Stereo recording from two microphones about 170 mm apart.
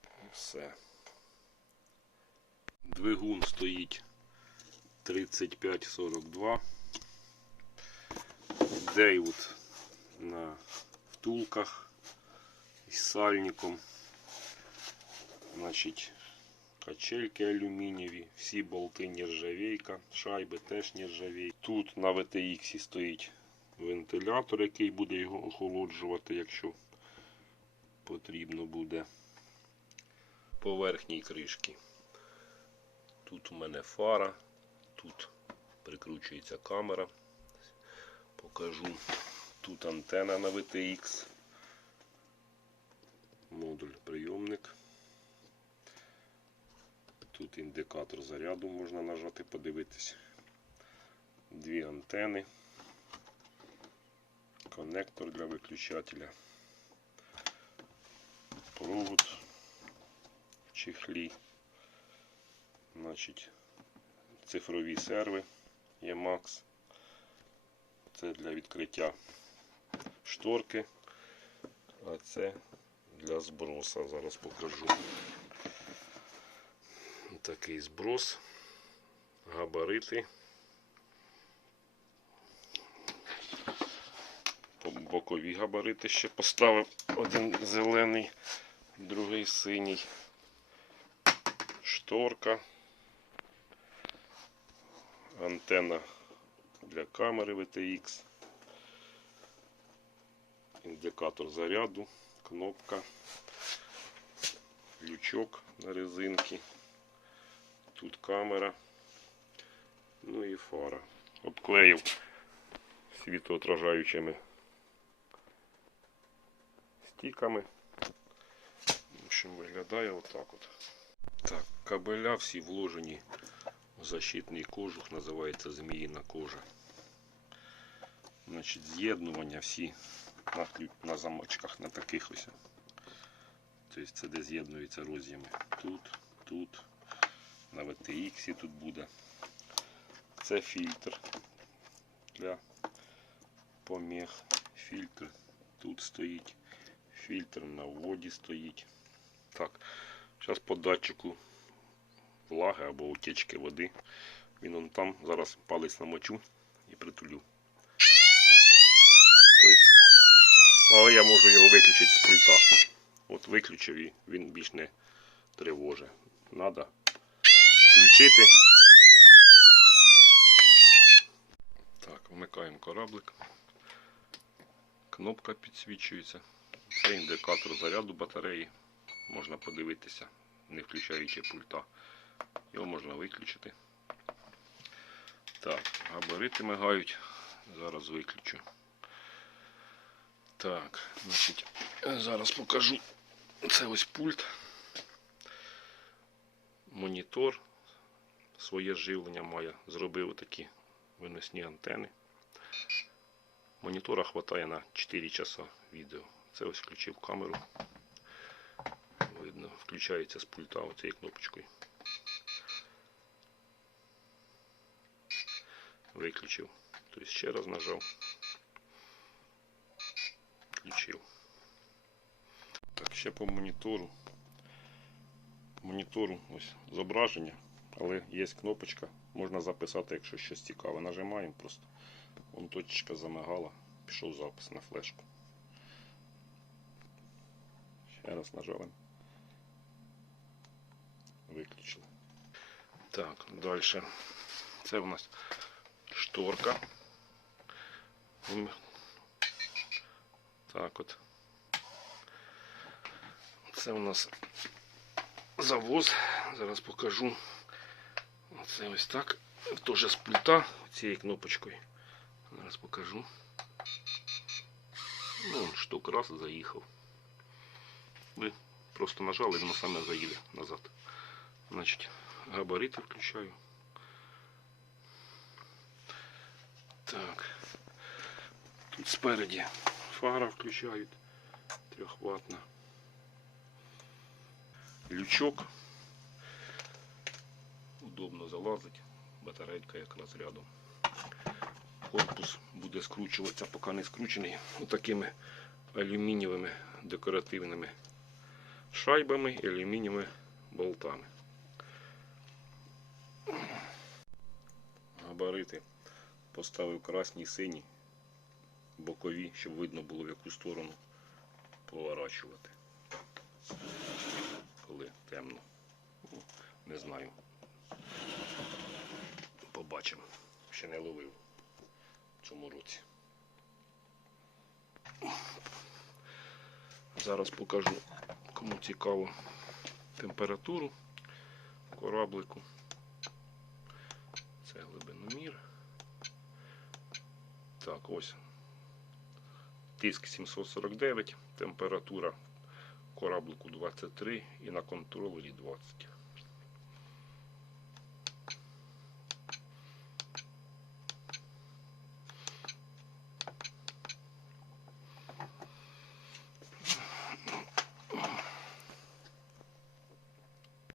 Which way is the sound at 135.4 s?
Centre (ahead or behind).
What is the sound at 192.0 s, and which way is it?
Speech, 25° right (ahead or behind).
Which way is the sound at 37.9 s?
Centre (ahead or behind).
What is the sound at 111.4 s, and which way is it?
Speech, 5° right (ahead or behind).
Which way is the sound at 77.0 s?
10° right (ahead or behind).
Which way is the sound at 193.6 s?
15° right (ahead or behind).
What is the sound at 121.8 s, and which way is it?
Speech, 5° right (ahead or behind).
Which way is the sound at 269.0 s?
5° right (ahead or behind).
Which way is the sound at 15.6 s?
5° right (ahead or behind).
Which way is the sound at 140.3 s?
5° right (ahead or behind).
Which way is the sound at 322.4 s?
Centre (ahead or behind).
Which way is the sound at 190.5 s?
Centre (ahead or behind).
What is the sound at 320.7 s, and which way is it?
Speech, 5° right (ahead or behind).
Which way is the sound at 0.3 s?
Centre (ahead or behind).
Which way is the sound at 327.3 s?
5° right (ahead or behind).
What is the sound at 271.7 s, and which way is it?
Speech, 10° right (ahead or behind).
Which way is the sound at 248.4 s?
Centre (ahead or behind).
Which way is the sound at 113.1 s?
10° right (ahead or behind).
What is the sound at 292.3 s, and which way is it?
Speech, centre (ahead or behind).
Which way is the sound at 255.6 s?
5° right (ahead or behind).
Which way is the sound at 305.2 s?
5° right (ahead or behind).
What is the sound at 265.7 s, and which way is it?
Speech, 5° right (ahead or behind).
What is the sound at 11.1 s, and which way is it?
Speech, 20° right (ahead or behind).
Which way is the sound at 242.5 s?
Centre (ahead or behind).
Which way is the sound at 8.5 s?
5° right (ahead or behind).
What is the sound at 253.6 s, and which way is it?
Speech, 10° right (ahead or behind).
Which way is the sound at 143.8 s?
Centre (ahead or behind).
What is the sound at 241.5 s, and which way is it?
Speech, 5° left (ahead or behind).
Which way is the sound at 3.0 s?
10° right (ahead or behind).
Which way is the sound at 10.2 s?
5° right (ahead or behind).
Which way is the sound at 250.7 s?
Centre (ahead or behind).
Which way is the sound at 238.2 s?
5° left (ahead or behind).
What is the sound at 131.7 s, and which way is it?
Speech, 10° right (ahead or behind).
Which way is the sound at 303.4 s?
5° right (ahead or behind).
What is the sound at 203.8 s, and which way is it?
Speech, 5° right (ahead or behind).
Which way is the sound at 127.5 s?
Centre (ahead or behind).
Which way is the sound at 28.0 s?
10° right (ahead or behind).